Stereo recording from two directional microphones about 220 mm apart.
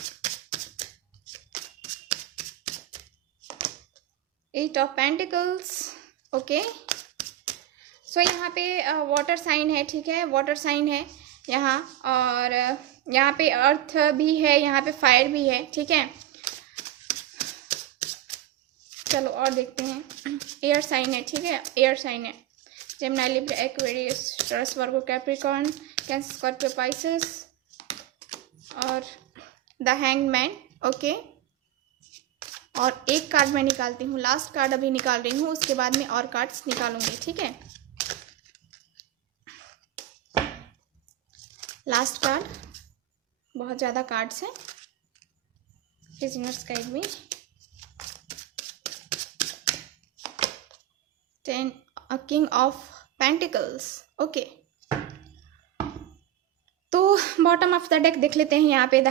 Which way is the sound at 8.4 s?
45° right (ahead or behind).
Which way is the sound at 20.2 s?
50° right (ahead or behind).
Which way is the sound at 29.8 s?
45° right (ahead or behind).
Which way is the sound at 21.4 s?
50° right (ahead or behind).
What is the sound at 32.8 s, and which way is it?
A woman's voice, 35° right (ahead or behind).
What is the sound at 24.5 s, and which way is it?
Speech, 50° right (ahead or behind).